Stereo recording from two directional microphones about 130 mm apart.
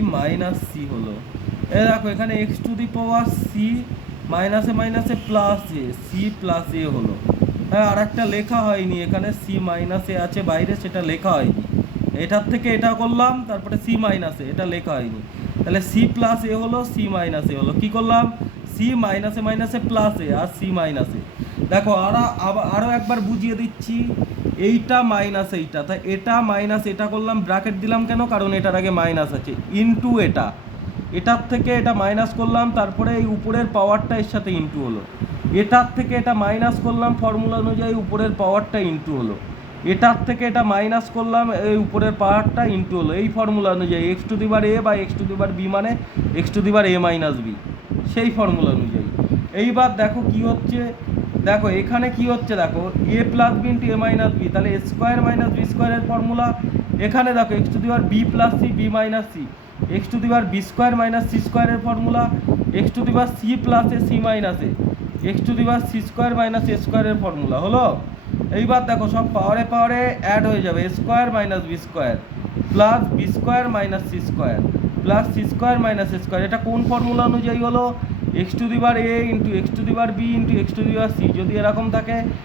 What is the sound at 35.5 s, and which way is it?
Speech, 15° right (ahead or behind).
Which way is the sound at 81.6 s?
5° right (ahead or behind).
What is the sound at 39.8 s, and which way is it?
Speech, 10° right (ahead or behind).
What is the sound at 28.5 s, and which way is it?
Speech, 30° right (ahead or behind).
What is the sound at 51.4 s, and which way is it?
A man's voice, 10° right (ahead or behind).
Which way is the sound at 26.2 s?
25° right (ahead or behind).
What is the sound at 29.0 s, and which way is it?
Speech, 20° right (ahead or behind).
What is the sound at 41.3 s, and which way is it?
A man's voice, 15° right (ahead or behind).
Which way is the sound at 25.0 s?
35° right (ahead or behind).